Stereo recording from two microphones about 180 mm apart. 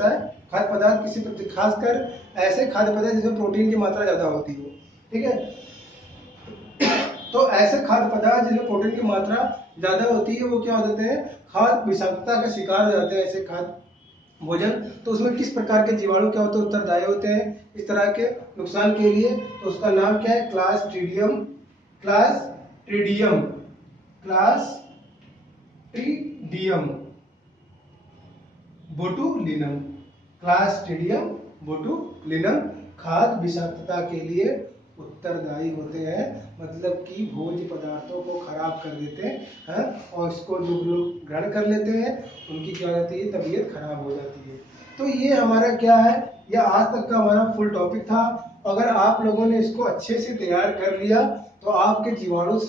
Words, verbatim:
खाद्य पदार्थ किसी खासकर ऐसे खाद्य पदार्थ जिसमें प्रोटीन की मात्रा ज्यादा होती हो, ठीक है। तो ऐसे खाद्य पदार्थ जिसमें प्रोटीन की मात्रा ज्यादा होती है वो क्या हो जाते हैं, खाद्य विषाक्तता का शिकार हो जाते हैं ऐसे खाद्य भोजन। तो उसमें किस प्रकार के जीवाणु क्या होते हैं, उत्तरदायी होते हैं इस तरह के नुकसान के लिए। तो उसका नाम क्या है, Clostridium, Clostridium, Clostridium botulinum, Clostridium botulinum खाद्य विषाक्तता के लिए उत्तरदायी होते हैं, मतलब कि भोज्य पदार्थों को खराब कर देते हैं और इसको जो लोग ग्रहण कर लेते हैं उनकी क्या होती है, तबीयत खराब हो जाती है। तो ये हमारा क्या है, ये आज तक का हमारा फुल टॉपिक था। अगर आप लोगों ने इसको अच्छे से तैयार कर लिया तो आपके जीवाणु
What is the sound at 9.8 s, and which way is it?
A man's voice, 10° right (ahead or behind).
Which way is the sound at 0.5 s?
10° right (ahead or behind).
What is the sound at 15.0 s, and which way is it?
A man's voice, 20° right (ahead or behind).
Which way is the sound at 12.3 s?
10° right (ahead or behind).